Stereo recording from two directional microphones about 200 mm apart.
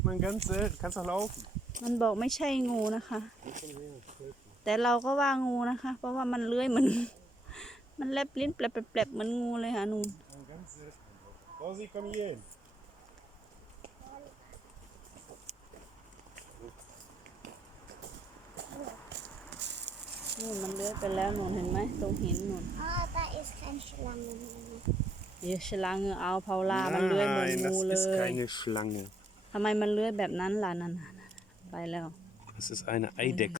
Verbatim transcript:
มันkannst du kannst du laufen มันบอกไม่ใช่งูนะคะแต่เราก็ว่างูนะคะเพราะว่ามันเลื้อยเหมือนมันแลบลิ้นแปลบๆเหมือนงูเลยค่ะนุ่นRosi, komm hier hin. Nun, man lernt bei Lernen und hin, ne? So hin nun. Ah, da ist keine Schlange mehr. Hier Schlange, auch Paula, man lernt mit Mule. Nein, das ist keine Schlange. ทำไมมันเลื้อยแบบนั้นล่ะนั่นไปแล้ว Das ist eine Eidechse.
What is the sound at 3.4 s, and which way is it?
Speech, 40° right (ahead or behind).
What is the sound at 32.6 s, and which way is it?
Speech, 40° left (ahead or behind).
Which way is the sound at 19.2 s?
60° right (ahead or behind).